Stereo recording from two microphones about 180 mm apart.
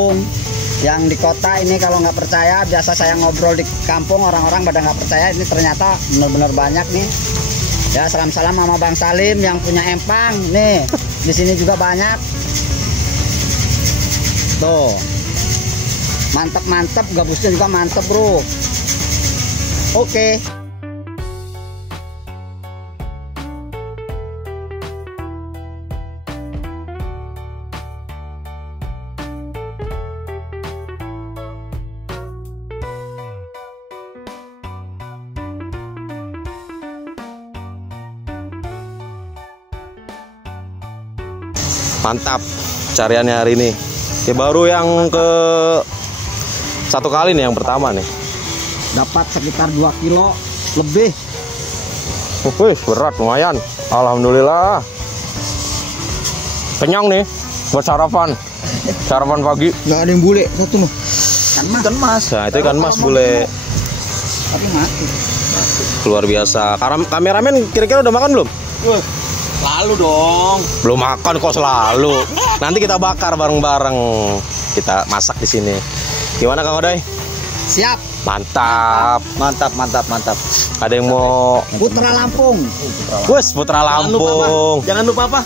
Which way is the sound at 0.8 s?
55° left (ahead or behind).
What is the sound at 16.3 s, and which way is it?
Speech, 55° left (ahead or behind).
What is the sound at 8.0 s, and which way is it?
Speech, 50° left (ahead or behind).